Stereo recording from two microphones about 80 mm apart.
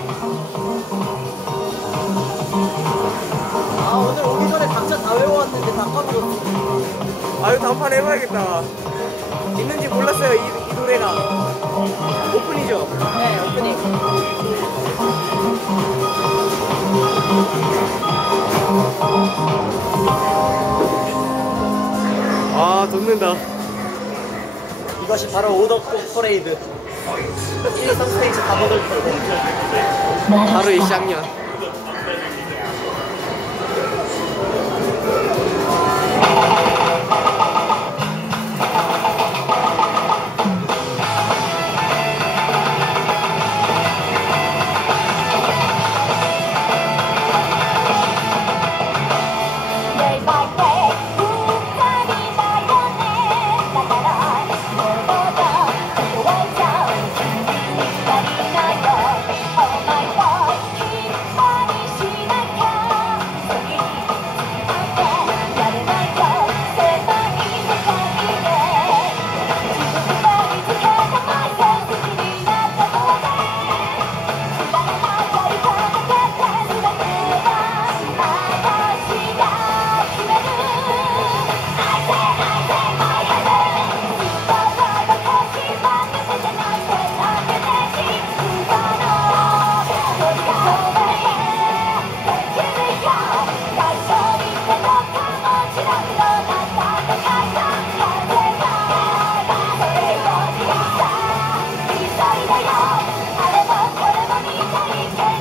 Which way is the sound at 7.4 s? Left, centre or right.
Right.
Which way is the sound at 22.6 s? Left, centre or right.
Centre.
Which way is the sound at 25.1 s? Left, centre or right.
Left.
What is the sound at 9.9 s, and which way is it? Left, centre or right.
Speech, right.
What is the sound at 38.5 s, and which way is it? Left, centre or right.
Engine, centre.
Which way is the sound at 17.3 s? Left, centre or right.
Centre.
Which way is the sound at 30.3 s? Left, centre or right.
Centre.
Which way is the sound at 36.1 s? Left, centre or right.
Centre.